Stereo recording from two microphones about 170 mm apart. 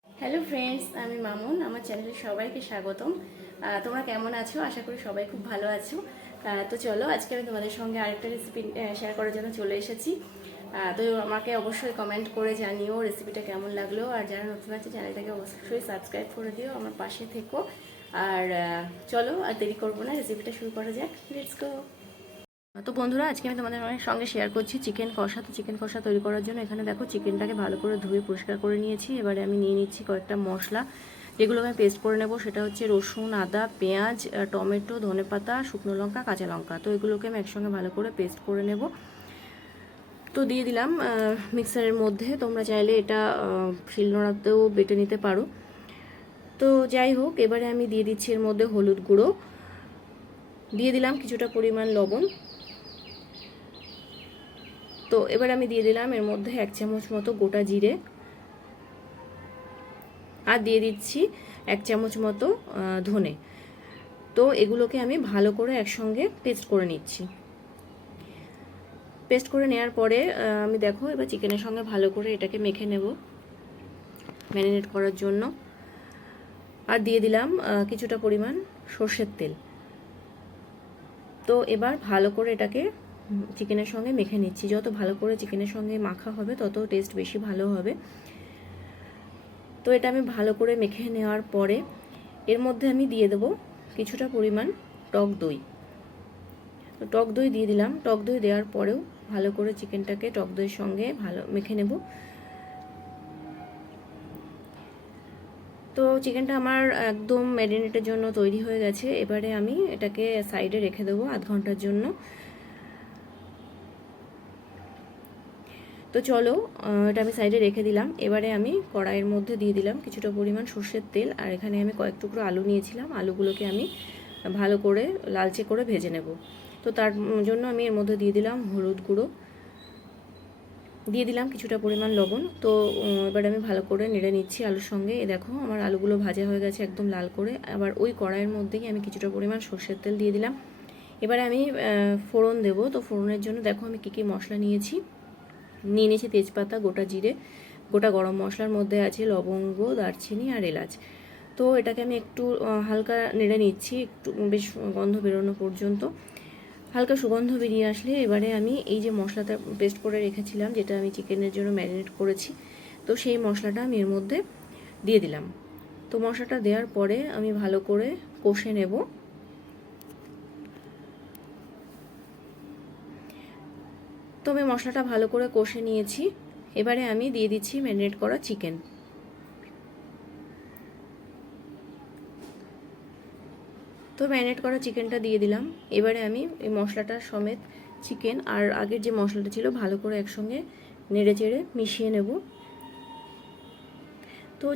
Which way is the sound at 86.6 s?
Centre (ahead or behind).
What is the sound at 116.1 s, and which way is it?
A woman's voice, 5° left (ahead or behind).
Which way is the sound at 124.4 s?
5° left (ahead or behind).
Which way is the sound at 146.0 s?
Centre (ahead or behind).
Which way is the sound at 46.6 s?
5° left (ahead or behind).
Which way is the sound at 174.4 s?
Centre (ahead or behind).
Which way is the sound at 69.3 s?
5° left (ahead or behind).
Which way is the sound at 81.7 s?
10° left (ahead or behind).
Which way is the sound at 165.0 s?
5° right (ahead or behind).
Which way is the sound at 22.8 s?
Centre (ahead or behind).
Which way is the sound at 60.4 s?
5° left (ahead or behind).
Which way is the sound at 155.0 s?
Centre (ahead or behind).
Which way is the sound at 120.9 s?
5° left (ahead or behind).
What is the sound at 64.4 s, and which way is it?
A woman's voice, 5° left (ahead or behind).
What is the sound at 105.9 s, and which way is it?
A woman's voice, 5° left (ahead or behind).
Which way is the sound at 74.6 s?
Centre (ahead or behind).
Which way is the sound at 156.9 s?
5° left (ahead or behind).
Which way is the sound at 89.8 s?
5° left (ahead or behind).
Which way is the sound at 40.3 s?
Centre (ahead or behind).